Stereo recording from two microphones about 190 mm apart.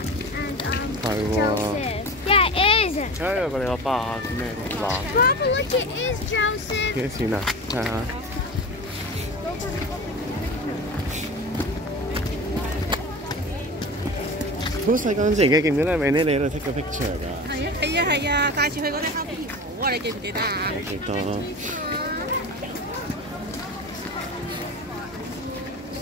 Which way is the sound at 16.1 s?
30° right (ahead or behind).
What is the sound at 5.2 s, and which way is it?
Speech, 65° left (ahead or behind).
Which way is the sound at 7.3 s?
Centre (ahead or behind).